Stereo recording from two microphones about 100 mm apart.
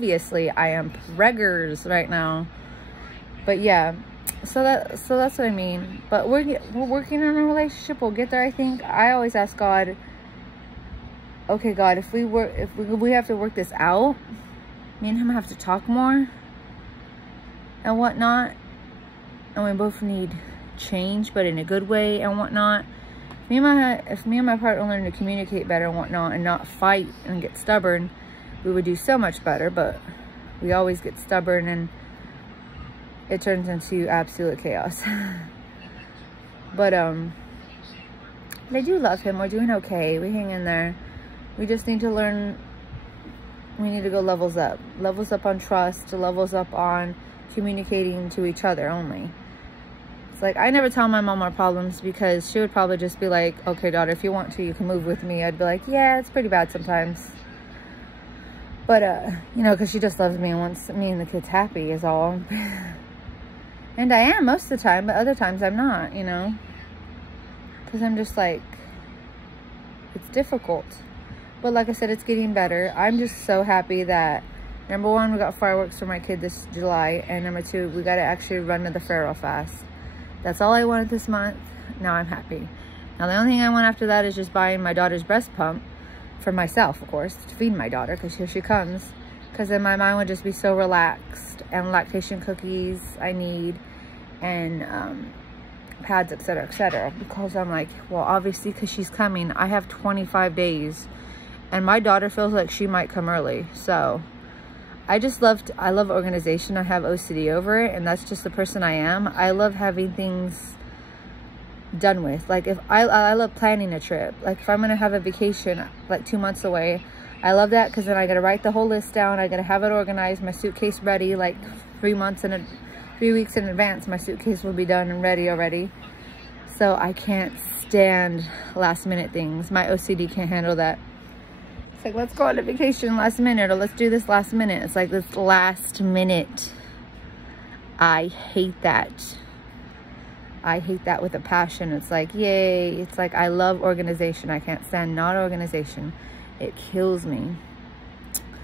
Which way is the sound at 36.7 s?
25° left (ahead or behind).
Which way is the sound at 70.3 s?
20° left (ahead or behind).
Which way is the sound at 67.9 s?
20° left (ahead or behind).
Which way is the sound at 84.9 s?
20° left (ahead or behind).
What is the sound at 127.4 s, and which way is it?
A woman's voice, 20° left (ahead or behind).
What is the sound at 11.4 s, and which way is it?
Speech, 20° left (ahead or behind).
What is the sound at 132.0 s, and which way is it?
A woman's voice, 20° left (ahead or behind).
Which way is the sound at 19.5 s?
20° left (ahead or behind).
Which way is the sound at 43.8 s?
25° left (ahead or behind).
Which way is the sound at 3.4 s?
25° left (ahead or behind).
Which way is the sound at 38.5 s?
20° left (ahead or behind).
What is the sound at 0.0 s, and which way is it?
Speech, 20° left (ahead or behind).